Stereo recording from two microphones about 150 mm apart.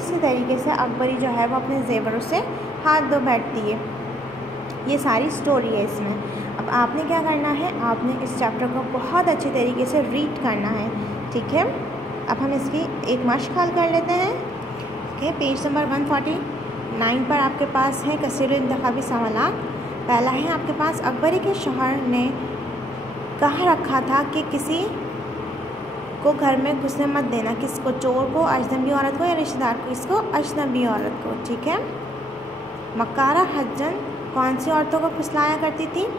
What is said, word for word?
इसी तरीके से अकबरी जो है वो अपने ज़ेवरों से हाथ धो बैठती है। ये सारी स्टोरी है इसमें। अब आपने क्या करना है, आपने इस चैप्टर को बहुत अच्छे तरीके से रीड करना है, ठीक है। अब हम इसकी एक मश्क हल कर लेते हैं। Okay, page number one forty nine पर आपके पास है कसीर इंतखाबी सवालात। पहला है आपके पास, अकबरी के शौहर ने कहा रखा था कि किसी को घर में घुसने मत देना। किसको? चोर को, अजनबी औरत को या रिश्तेदार को? इसको अजनबी औरत को, ठीक है। मक्कारा हज्जन कौन सी औरतों को फुसलाया करती थी?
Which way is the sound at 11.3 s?
25° right (ahead or behind).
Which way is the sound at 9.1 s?
20° right (ahead or behind).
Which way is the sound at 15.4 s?
5° right (ahead or behind).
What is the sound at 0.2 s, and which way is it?
A woman's voice, 20° right (ahead or behind).